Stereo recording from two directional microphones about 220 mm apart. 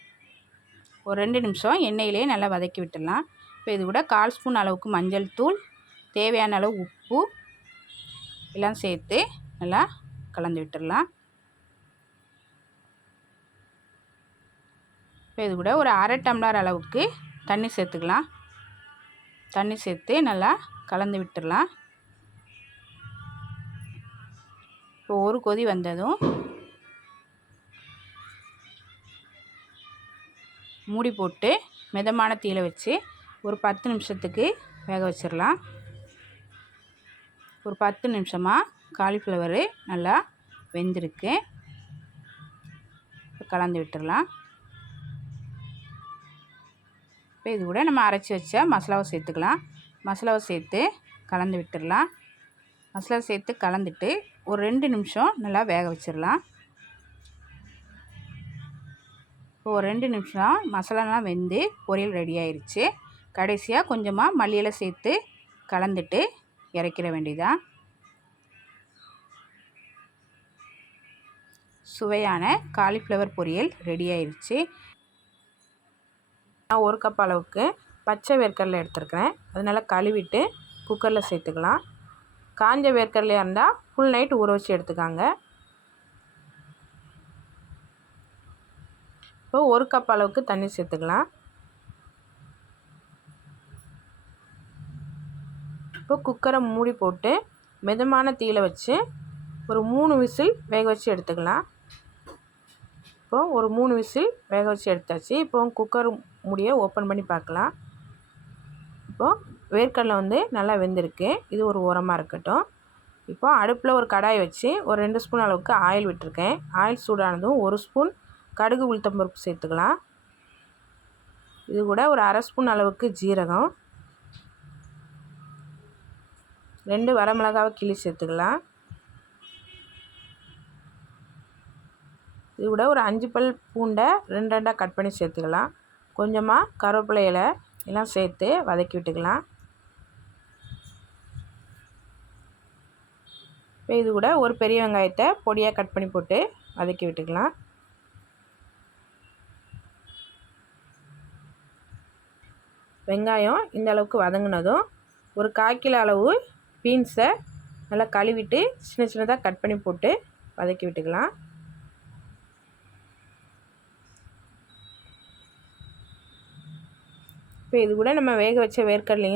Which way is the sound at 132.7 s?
10° right (ahead or behind).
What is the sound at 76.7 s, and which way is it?
Speech, 15° right (ahead or behind).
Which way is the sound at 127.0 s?
10° right (ahead or behind).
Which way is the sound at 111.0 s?
10° right (ahead or behind).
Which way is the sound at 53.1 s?
Centre (ahead or behind).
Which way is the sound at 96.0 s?
15° right (ahead or behind).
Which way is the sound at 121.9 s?
10° right (ahead or behind).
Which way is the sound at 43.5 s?
Centre (ahead or behind).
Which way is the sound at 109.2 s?
10° right (ahead or behind).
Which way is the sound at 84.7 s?
10° right (ahead or behind).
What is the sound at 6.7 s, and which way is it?
Speech, 15° right (ahead or behind).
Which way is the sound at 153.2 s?
10° right (ahead or behind).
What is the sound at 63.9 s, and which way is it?
A woman's voice, 5° right (ahead or behind).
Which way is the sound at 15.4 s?
5° right (ahead or behind).